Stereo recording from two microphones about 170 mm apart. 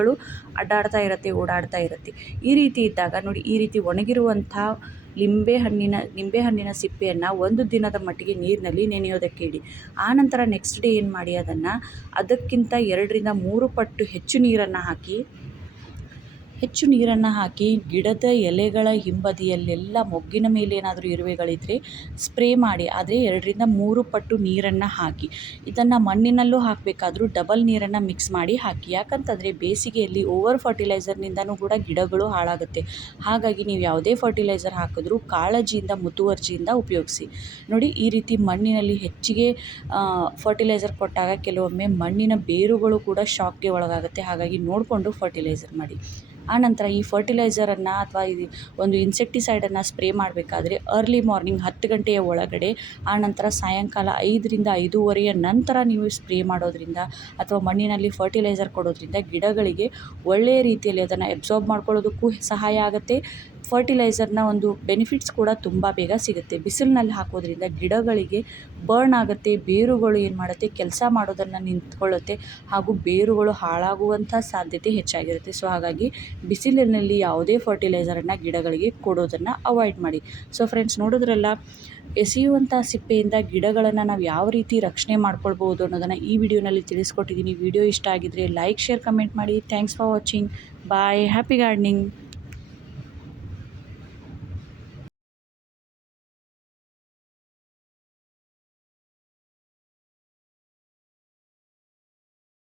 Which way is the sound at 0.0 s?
10° right (ahead or behind).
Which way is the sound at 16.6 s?
30° right (ahead or behind).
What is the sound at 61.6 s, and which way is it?
Speech, 20° right (ahead or behind).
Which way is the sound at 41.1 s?
25° right (ahead or behind).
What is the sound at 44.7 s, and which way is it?
Speech, 15° right (ahead or behind).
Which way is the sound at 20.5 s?
30° right (ahead or behind).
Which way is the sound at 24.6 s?
40° right (ahead or behind).